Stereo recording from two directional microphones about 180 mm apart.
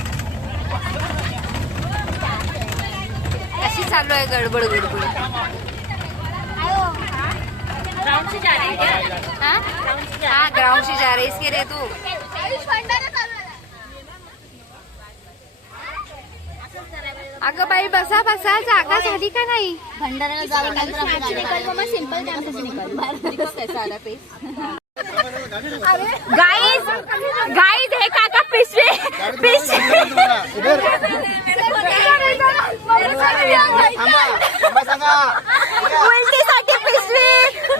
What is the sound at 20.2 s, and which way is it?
A woman's voice, 25° right (ahead or behind).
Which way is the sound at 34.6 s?
25° right (ahead or behind).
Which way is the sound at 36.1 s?
15° right (ahead or behind).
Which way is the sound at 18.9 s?
15° left (ahead or behind).